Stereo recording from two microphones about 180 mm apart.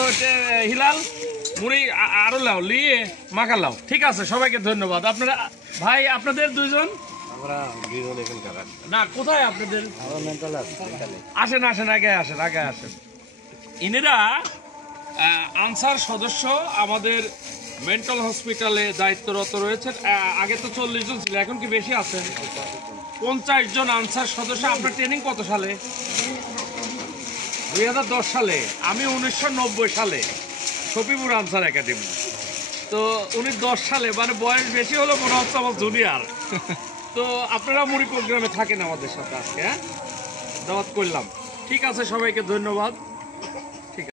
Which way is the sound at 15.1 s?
55° right (ahead or behind).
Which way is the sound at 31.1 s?
20° right (ahead or behind).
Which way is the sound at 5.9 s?
10° right (ahead or behind).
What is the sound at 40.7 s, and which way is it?
A man's voice, 20° right (ahead or behind).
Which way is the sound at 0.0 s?
15° right (ahead or behind).